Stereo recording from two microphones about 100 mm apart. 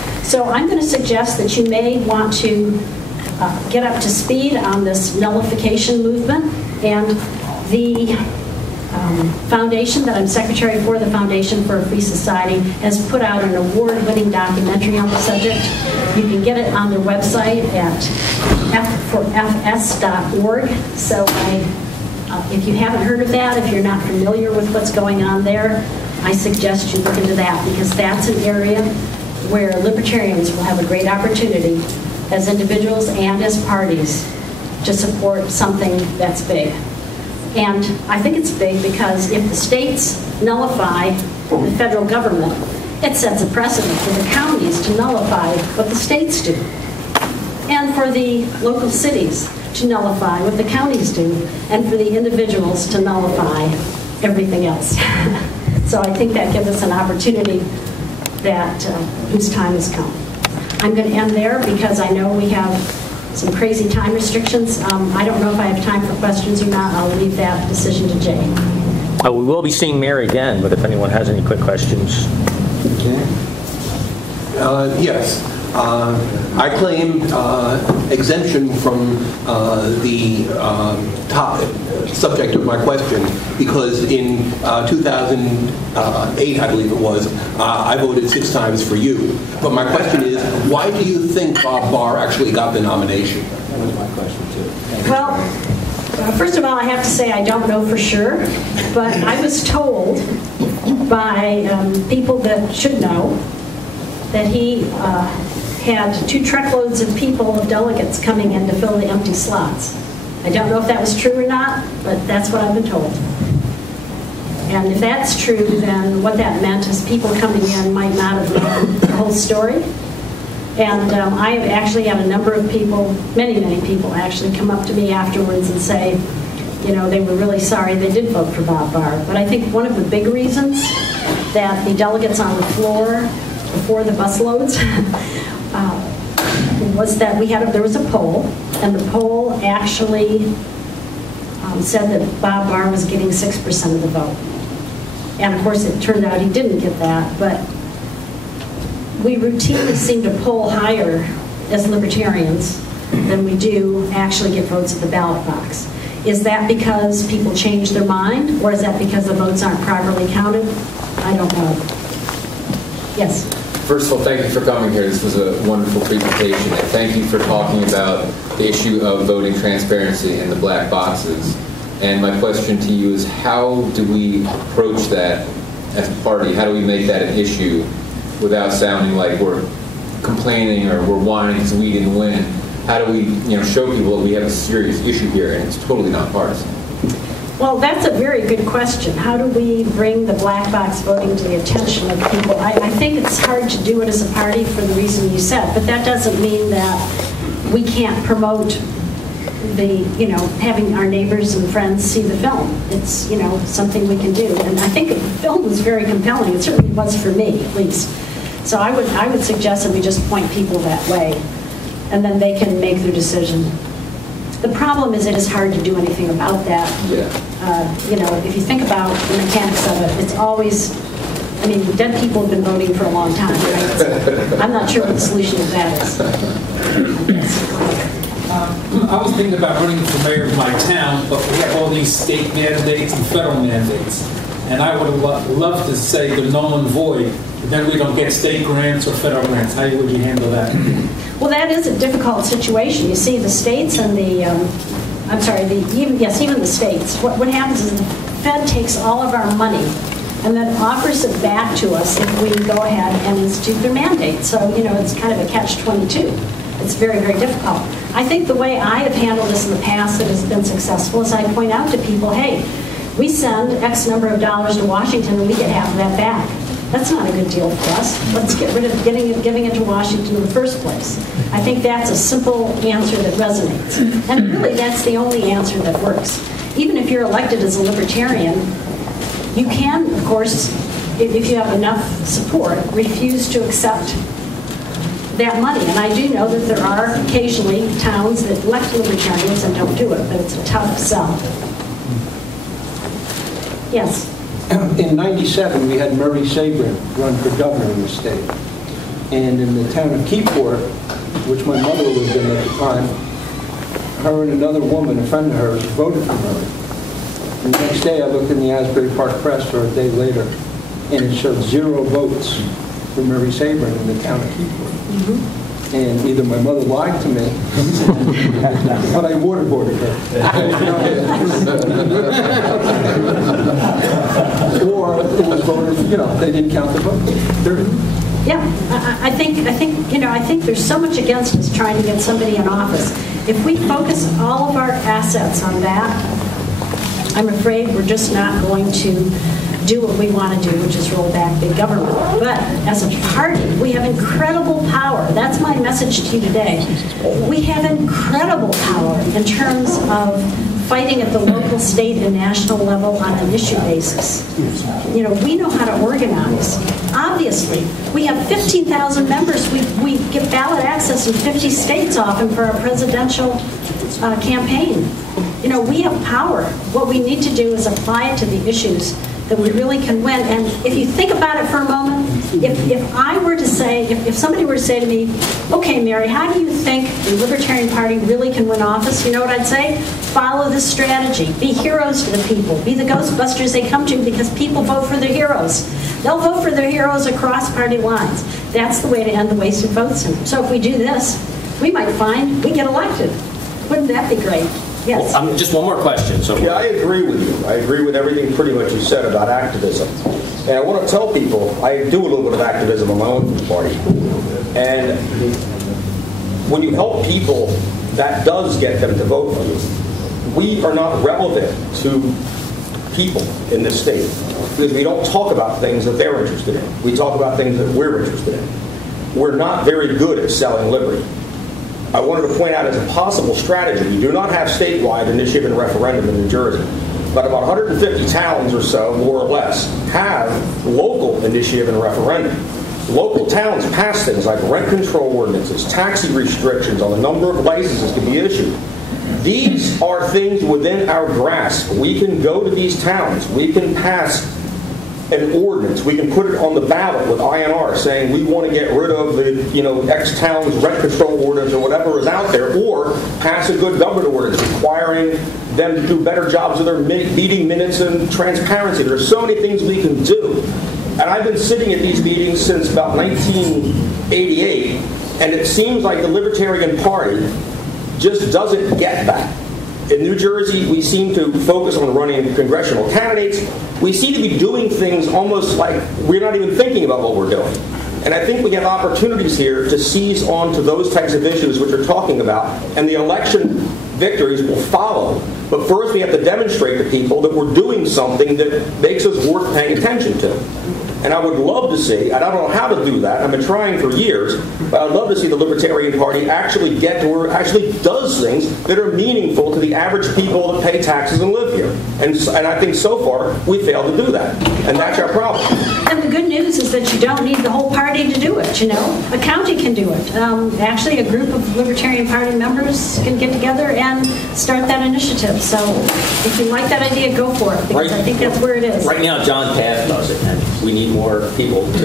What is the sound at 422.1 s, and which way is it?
A man's voice, 40° right (ahead or behind).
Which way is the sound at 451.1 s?
40° right (ahead or behind).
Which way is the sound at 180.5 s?
50° right (ahead or behind).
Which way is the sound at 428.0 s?
30° right (ahead or behind).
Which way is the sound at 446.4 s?
35° right (ahead or behind).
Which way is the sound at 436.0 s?
35° right (ahead or behind).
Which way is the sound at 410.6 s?
40° right (ahead or behind).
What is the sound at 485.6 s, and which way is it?
A man's voice, 35° right (ahead or behind).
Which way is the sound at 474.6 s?
30° right (ahead or behind).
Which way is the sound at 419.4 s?
40° right (ahead or behind).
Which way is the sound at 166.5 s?
5° left (ahead or behind).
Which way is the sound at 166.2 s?
20° left (ahead or behind).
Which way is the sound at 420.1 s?
25° right (ahead or behind).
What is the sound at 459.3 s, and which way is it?
A man's voice, 40° right (ahead or behind).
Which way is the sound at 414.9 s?
35° right (ahead or behind).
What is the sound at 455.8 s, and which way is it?
A man's voice, 40° right (ahead or behind).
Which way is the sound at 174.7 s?
45° right (ahead or behind).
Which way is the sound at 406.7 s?
35° right (ahead or behind).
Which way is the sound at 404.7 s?
35° right (ahead or behind).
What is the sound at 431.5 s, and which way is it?
Speech, 40° right (ahead or behind).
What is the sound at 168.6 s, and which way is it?
A man's voice, 45° right (ahead or behind).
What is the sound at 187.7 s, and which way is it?
A woman's voice, centre (ahead or behind).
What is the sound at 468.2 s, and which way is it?
A man's voice, 35° right (ahead or behind).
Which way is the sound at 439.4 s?
35° right (ahead or behind).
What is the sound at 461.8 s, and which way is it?
A man's voice, 40° right (ahead or behind).